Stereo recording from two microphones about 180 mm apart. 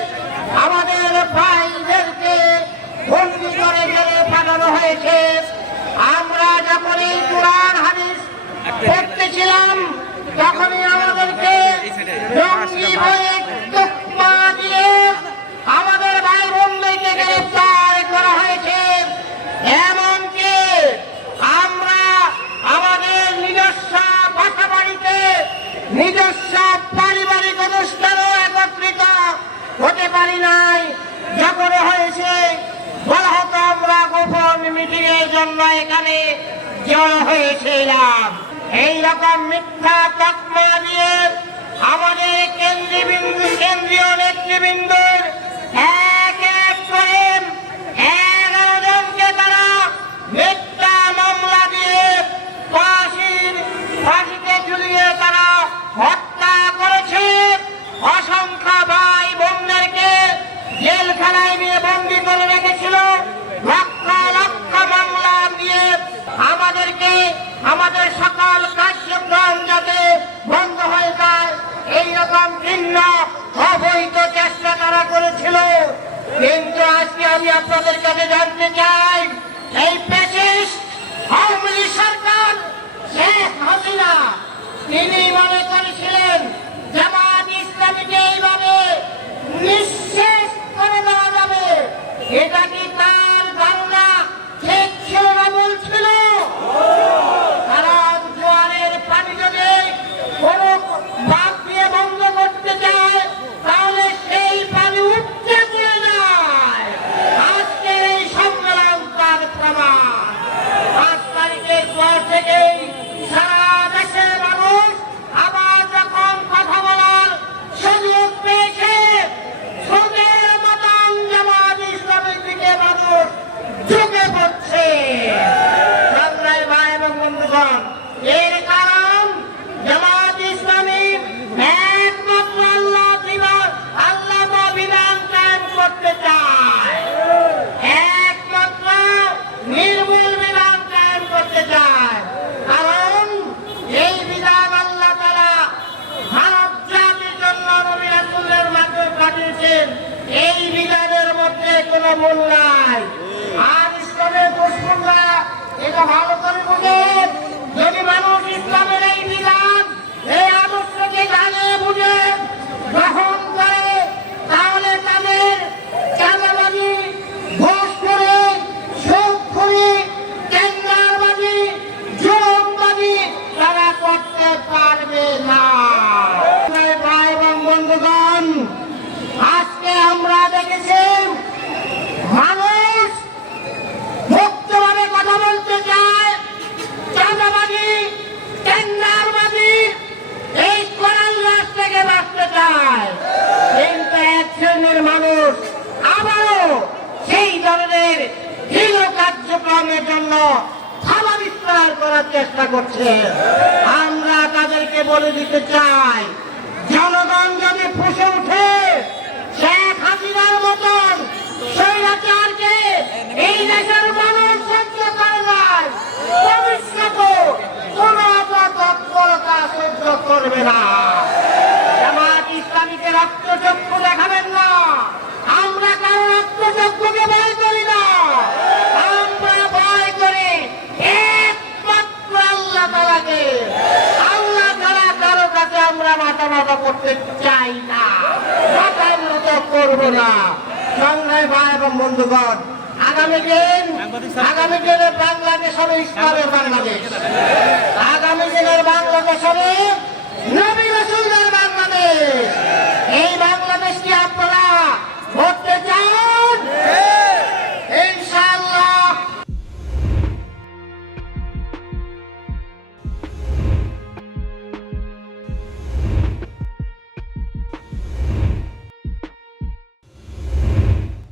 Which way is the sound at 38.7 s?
40° left (ahead or behind).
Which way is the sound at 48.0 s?
40° left (ahead or behind).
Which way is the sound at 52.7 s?
35° left (ahead or behind).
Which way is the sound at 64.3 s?
35° left (ahead or behind).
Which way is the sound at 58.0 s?
30° left (ahead or behind).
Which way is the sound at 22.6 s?
35° left (ahead or behind).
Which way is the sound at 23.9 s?
35° left (ahead or behind).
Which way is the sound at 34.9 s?
35° left (ahead or behind).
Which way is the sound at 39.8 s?
40° left (ahead or behind).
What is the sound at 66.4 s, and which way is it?
Music, 30° left (ahead or behind).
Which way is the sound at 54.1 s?
35° left (ahead or behind).